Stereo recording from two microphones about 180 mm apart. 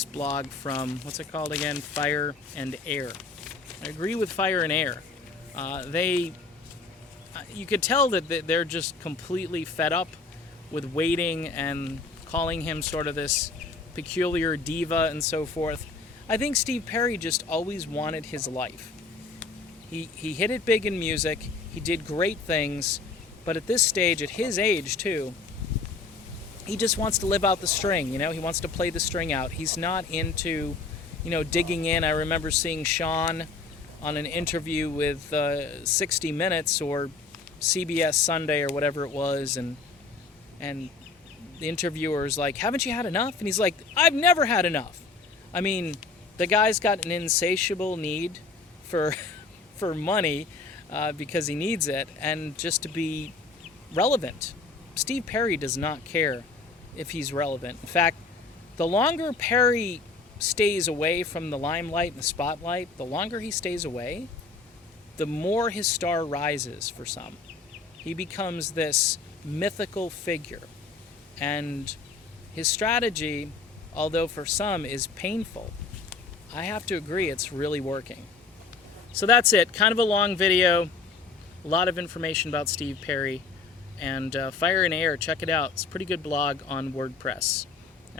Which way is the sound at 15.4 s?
25° left (ahead or behind).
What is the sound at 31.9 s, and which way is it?
Speech, 10° left (ahead or behind).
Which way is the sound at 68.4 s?
10° left (ahead or behind).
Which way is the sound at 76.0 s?
10° left (ahead or behind).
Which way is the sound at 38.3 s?
10° left (ahead or behind).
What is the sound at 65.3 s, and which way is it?
Speech, 10° left (ahead or behind).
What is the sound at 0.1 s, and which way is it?
Speech, 10° left (ahead or behind).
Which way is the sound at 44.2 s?
15° left (ahead or behind).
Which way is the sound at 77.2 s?
10° left (ahead or behind).